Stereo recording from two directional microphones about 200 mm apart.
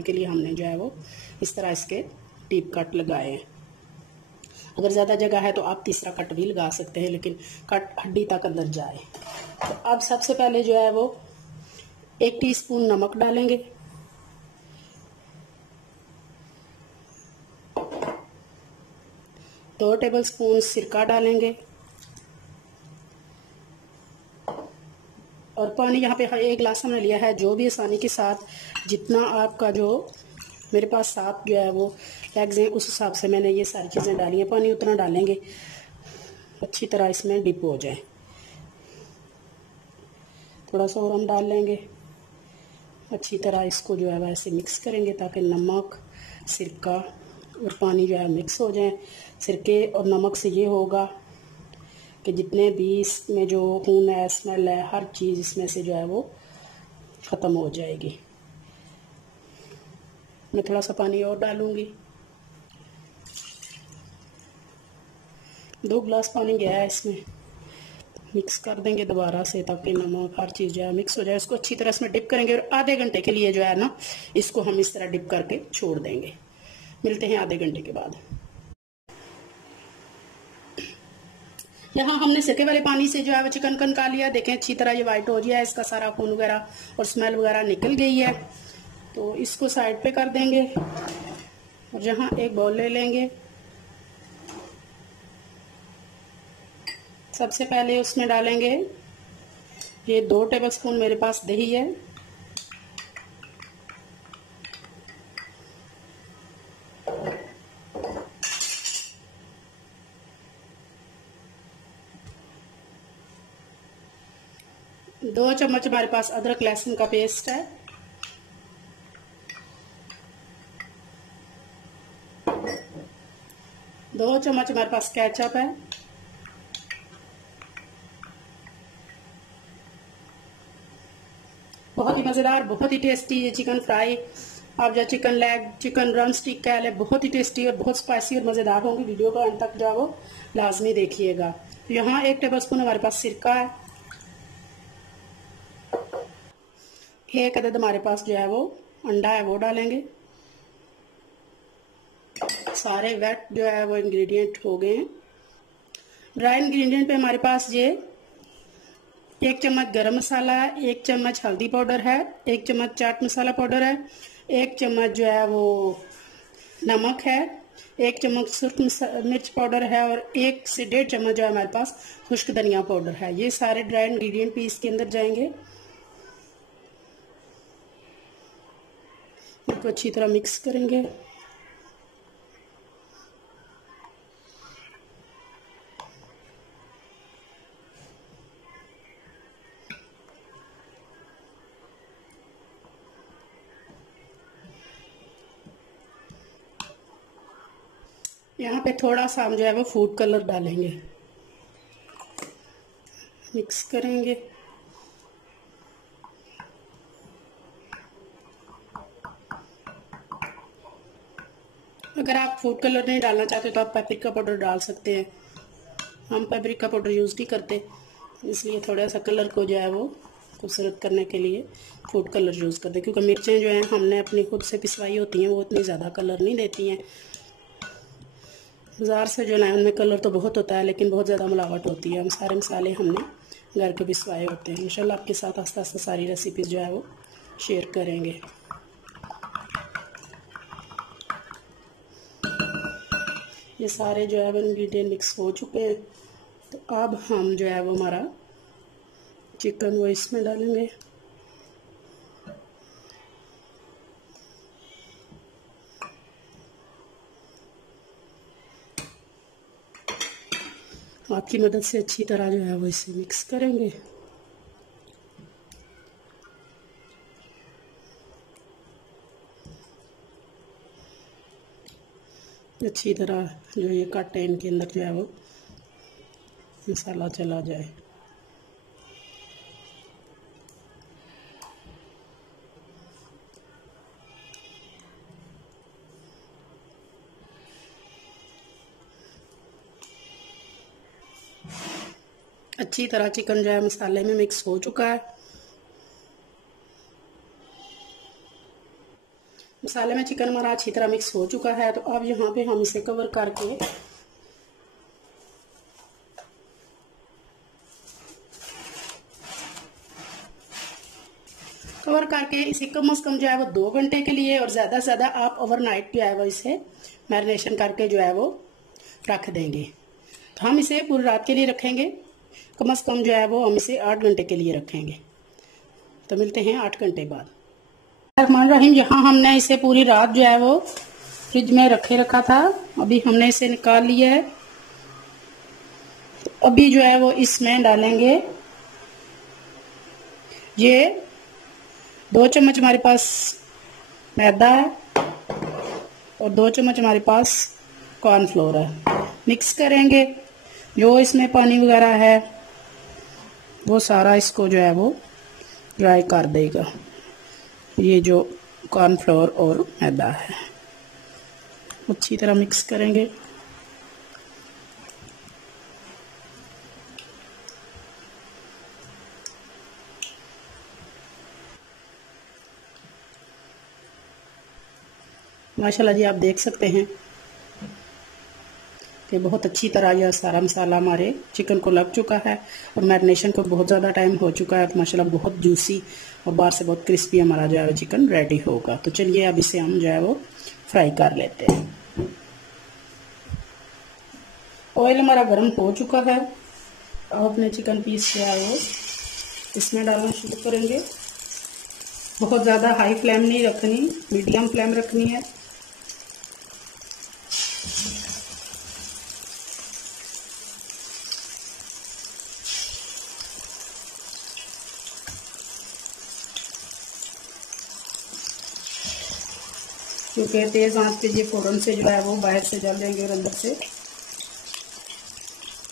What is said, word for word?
के लिए हमने जो है वो इस तरह इसके टीप कट लगाए हैं। अगर ज़्यादा जगह है तो आप तीसरा कट भी लगा सकते हैं, लेकिन कट हड्डी तक अंदर जाए। तो अब सबसे पहले जो है वो एक टीस्पून नमक डालेंगे, दो टेबलस्पून सिरका डालेंगे और पानी यहाँ पे एक गिलास हमने लिया है। जो भी आसानी के साथ जितना आपका जो मेरे पास साफ जो है वो लेग्स हैं उस हिसाब से मैंने ये सारी चीज़ें डाली हैं। पानी उतना डालेंगे अच्छी तरह इसमें डिप हो जाए। थोड़ा सा और हम डाल लेंगे, अच्छी तरह इसको जो है वैसे मिक्स करेंगे ताकि नमक सिरका और पानी जो है मिक्स हो जाए। सिरके और नमक से ये होगा कि जितने भी इसमें जो खून है, स्मेल है, हर चीज़ इसमें से जो है वो ख़त्म हो जाएगी। मैं थोड़ा सा पानी और डालूंगी, दो गिलास पानी गया है इसमें। मिक्स कर देंगे दोबारा से ताकि नमक हर चीज़ जो है मिक्स हो जाए। इसको अच्छी तरह इसमें डिप करेंगे और आधे घंटे के लिए जो है ना इसको हम इस तरह डिप करके छोड़ देंगे। मिलते हैं आधे घंटे के बाद। यहाँ हमने सिरके वाले पानी से जो है वो चिकन कन का लिया। देखें अच्छी तरह ये वाइट हो गया है, इसका सारा खून वगैरह और स्मेल वगैरह निकल गई है। तो इसको साइड पे कर देंगे और जहाँ एक बाउल ले लेंगे। सबसे पहले उसमें डालेंगे ये दो टेबलस्पून मेरे पास दही है, दो चम्मच हमारे पास अदरक लहसुन का पेस्ट है, दो चम्मच हमारे पास केचप है, बहुत ही मज़ेदार, बहुत ही टेस्टी ये चिकन फ्राई आप जो chicken leg chicken drum stick कह लें, बहुत ही टेस्टी और बहुत स्पाइसी और मज़ेदार होंगी। वीडियो का अंत तक जो वो लाजमी देखिएगा। तो यहाँ एक टेबलस्पून हमारे पास सिरका है, एक अदद हमारे पास जो है वो अंडा है वो डालेंगे। सारे वेट जो है वो इंग्रेडिएंट हो गए हैं। ड्राई इंग्रेडिएंट पे हमारे पास ये एक चम्मच गरम मसाला है, एक चम्मच हल्दी पाउडर है, एक चम्मच चाट मसाला पाउडर है, एक चम्मच जो है वो नमक है, एक चम्मच सुर्ख मिर्च पाउडर है और एक से डेढ़ चम्मच जो है हमारे पास खुश्क धनिया पाउडर है। ये सारे ड्राई इंग्रेडिएंट भी इसके अंदर जाएंगे। इसको अच्छी तरह मिक्स करेंगे। यहाँ पे थोड़ा सा हम जो है वो फूड कलर डालेंगे, मिक्स करेंगे। अगर आप फूड कलर नहीं डालना चाहते तो आप पेपरिका पाउडर डाल सकते हैं। हम पेपरिका पाउडर यूज़ नहीं करते, इसलिए थोड़ा सा कलर को जो है वो खूबसूरत करने के लिए फूड कलर यूज़ करते हैं, क्योंकि मिर्चें जो हैं हमने अपनी खुद से पिसवाई होती हैं, वो उतनी ज़्यादा कलर नहीं देती हैं। बाज़ार से जो है उनमें कलर तो बहुत होता है लेकिन बहुत ज़्यादा मिलावट होती है। हम सारे मसाले हमने घर के पिसवाए होते हैं। इंशाल्लाह आपके साथ आस्ते आस्ते सारी रेसिपीज़ जो है वो शेयर करेंगे। ये सारे जो है वो इंग्रेडिएंट मिक्स हो चुके हैं। तो अब हम जो है वो हमारा चिकन वो इसमें डालेंगे। आपकी मदद से अच्छी तरह जो है वो इसे मिक्स करेंगे। अच्छी तरह जो ये कट है इनके अंदर जो है वो मसाला चला जाए। अच्छी तरह चिकन जो है मसाले में मिक्स हो चुका है। मसाले में चिकन हमारा अच्छी तरह मिक्स हो चुका है। तो अब यहाँ पे हम इसे कवर करके कवर करके इसे कम से कम जो है वो दो घंटे के लिए और ज़्यादा से ज़्यादा आप ओवरनाइट जो है वो इसे मैरिनेशन करके जो है वो रख देंगे। तो हम इसे पूरी रात के लिए रखेंगे। कम से कम जो है वो हम इसे आठ घंटे के लिए रखेंगे। तो मिलते हैं आठ घंटे बाद। रहमान रहीम, यहाँ हमने इसे पूरी रात जो है वो फ्रिज में रखे रखा था। अभी हमने इसे निकाल लिया है। तो अभी जो है वो इसमें डालेंगे ये दो चम्मच हमारे पास मैदा है और दो चम्मच हमारे पास कॉर्नफ्लोर है। मिक्स करेंगे। जो इसमें पानी वगैरह है वो सारा इसको जो है वो ड्राई कर देगा। ये जो कॉर्नफ्लोर और मैदा है अच्छी तरह मिक्स करेंगे। माशाल्लाह जी, आप देख सकते हैं कि बहुत अच्छी तरह यह सारा मसाला हमारे चिकन को लग चुका है और मैरिनेशन को बहुत ज़्यादा टाइम हो चुका है। तो माशाल्लाह बहुत जूसी और बाहर से बहुत क्रिस्पी हमारा जो है चिकन रेडी होगा। तो चलिए अब इसे हम जो है वो फ्राई कर लेते हैं। ऑयल हमारा गर्म हो चुका है। अब अपने चिकन पीस जो है वो इसमें डालना शुरू करेंगे। बहुत ज़्यादा हाई फ्लेम नहीं रखनी, मीडियम फ्लेम रखनी है। क्योंकि तेज़ आंच पे ये फ़ौरन से जो है वो बाहर से जल जाएंगे और अंदर से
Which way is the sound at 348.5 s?
55° right (ahead or behind).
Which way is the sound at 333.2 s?
40° right (ahead or behind).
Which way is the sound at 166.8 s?
40° right (ahead or behind).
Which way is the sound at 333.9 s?
60° right (ahead or behind).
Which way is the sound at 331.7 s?
25° right (ahead or behind).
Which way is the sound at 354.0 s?
45° right (ahead or behind).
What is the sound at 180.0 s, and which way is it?
Speech, 60° right (ahead or behind).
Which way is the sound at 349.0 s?
40° right (ahead or behind).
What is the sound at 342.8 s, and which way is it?
Speech, 50° right (ahead or behind).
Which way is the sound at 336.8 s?
40° right (ahead or behind).